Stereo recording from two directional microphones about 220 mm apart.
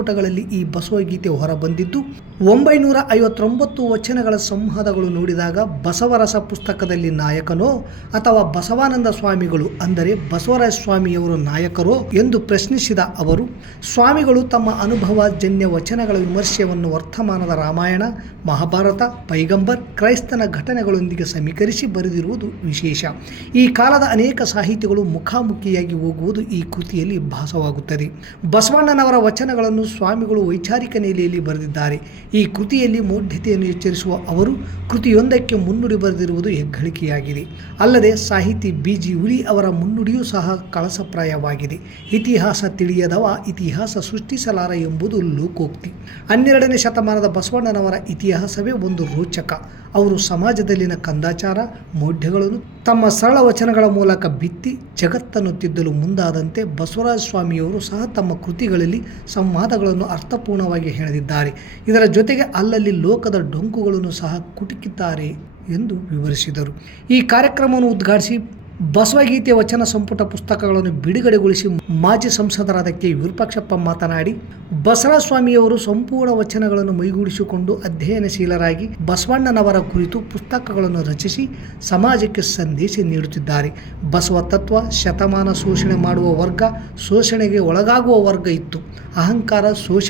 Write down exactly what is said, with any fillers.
ಪುಟಗಳಲ್ಲಿ ಈ ಬಸವಗೀತೆ ಹೊರಬಂದಿದ್ದು ಒಂಬೈನೂರ ಐವತ್ತೊಂಬತ್ತು ವಚನಗಳ ಸಂವಾದಗಳು ನೋಡಿದಾಗ ಬಸವರಸ ಪುಸ್ತಕದಲ್ಲಿ ನಾಯಕನೋ ಅಥವಾ ಬಸವಾನಂದ ಸ್ವಾಮಿಗಳು ಅಂದರೆ ಬಸವರಾಜ ಸ್ವಾಮಿಯವರು ನಾಯಕರೋ ಎಂದು ಪ್ರಶ್ನಿಸಿದ ಅವರು, ಸ್ವಾಮಿಗಳು ತಮ್ಮ ಅನುಭವ ಜನ್ಯ ವಚನಗಳ ವಿಮರ್ಶೆಯನ್ನು ವರ್ತಮಾನದ ರಾಮಾಯಣ, ಮಹಾಭಾರತ, ಪೈಗಂಬರ್, ಕ್ರೈಸ್ತನ ಘಟನೆಗಳೊಂದಿಗೆ ಸಮೀಕರಿಸಿ ಬರೆದಿರುವುದು ವಿಶೇಷ. ಈ ಕಾಲದ ಅನೇಕ ಸಾಹಿತಿಗಳು ಮುಖಾಮುಖಿಯಾಗಿ ಹೋಗುವುದು ಈ ಕೃತಿಯಲ್ಲಿ ಭಾಸವಾಗುತ್ತದೆ. ಬಸವಣ್ಣನವರ ವಚನಗಳನ್ನು ಸ್ವಾಮಿಗಳು ವೈಚಾರಿಕ ನೆಲೆಯಲ್ಲಿ ಬರೆದಿದ್ದಾರೆ. ಈ ಕೃತಿಯಲ್ಲಿ ಮೌಢ್ಯತೆಯನ್ನು ಎಚ್ಚರಿಸುವ ಅವರು ಕೃತಿಯೊಂದಕ್ಕೆ ಮುನ್ನುಡಿ ಬರೆದಿರುವುದು ಹೆಗ್ಗಳಿಕೆಯಾಗಿದೆ. ಅಲ್ಲದೆ ಸಾಹಿತಿ ಬಿ ಜಿ ಹುಲಿ ಅವರ ಮುನ್ನುಡಿಯೂ ಸಹ ಕಳಸಪ್ರಾಯವಾಗಿದೆ. ಇತಿಹಾಸ ತಿಳಿಯದವ ಇತಿಹಾಸ ಸೃಷ್ಟಿಸಲಾರ ಎಂಬುದು ಲೋಕೋಕ್ತಿ. ಹನ್ನೆರಡನೇ ಶತಮಾನದ ಬಸವಣ್ಣನವರ ಇತಿಹಾಸವೇ ಒಂದು ರೋಚಕ. ಅವರು ಸಮಾಜದಲ್ಲಿನ ಕಂದಾಚಾರ, ಮೌಢ್ಯಗಳನ್ನು ತಮ್ಮ ಸರಳ ವಚನಗಳ ಮೂಲಕ ಬಿತ್ತಿ ಜಗತ್ತನ್ನು ತಿದ್ದಲು ಮುಂದಾದಂತೆ ಬಸವರಾಜ ಸ್ವಾಮಿಯವರು ಸಹ ತಮ್ಮ ಕೃತಿಗಳಲ್ಲಿ ಸಂವಾದಗಳನ್ನು ಅರ್ಥಪೂರ್ಣವಾಗಿ ಹೆಣೆದಿದ್ದಾರೆ. ಇದರ ಜೊತೆಗೆ ಅಲ್ಲಲ್ಲಿ ಲೋಕದ ಡೊಂಕುಗಳನ್ನು ಸಹ ಕುಟುಕಿದ್ದಾರೆ ಎಂದು ವಿವರಿಸಿದರು. ಈ ಕಾರ್ಯಕ್ರಮವನ್ನು ಉದ್ಘಾಟಿಸಿ ಬಸವಗೀತೆ ವಚನ ಸಂಪುಟ ಪುಸ್ತಕಗಳನ್ನು ಬಿಡುಗಡೆಗೊಳಿಸಿ ಮಾಜಿ ಸಂಸದರಾದ ಕೆ ವಿರೂಪಾಕ್ಷಪ್ಪ ಮಾತನಾಡಿ, ಬಸವರಾಜ ಸ್ವಾಮಿಯವರು ಸಂಪೂರ್ಣ ವಚನಗಳನ್ನು ಮೈಗೂಡಿಸಿಕೊಂಡು ಅಧ್ಯಯನಶೀಲರಾಗಿ ಬಸವಣ್ಣನವರ ಕುರಿತು ಪುಸ್ತಕಗಳನ್ನು ರಚಿಸಿ ಸಮಾಜಕ್ಕೆ ಸಂದೇಶ ನೀಡುತ್ತಿದ್ದಾರೆ. ಬಸವ ತತ್ವ ಶತಮಾನ ಶೋಷಣೆ ಮಾಡುವ ವರ್ಗ, ಶೋಷಣೆಗೆ ಒಳಗಾಗುವ ವರ್ಗ ಇತ್ತು. ಅಹಂಕಾರ, ಶೋಷಣೆ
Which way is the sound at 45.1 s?
45° right (ahead or behind).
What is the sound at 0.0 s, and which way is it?
A man's voice, 45° right (ahead or behind).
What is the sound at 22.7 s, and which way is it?
Speech, 45° right (ahead or behind).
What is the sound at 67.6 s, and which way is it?
A woman's voice, 40° right (ahead or behind).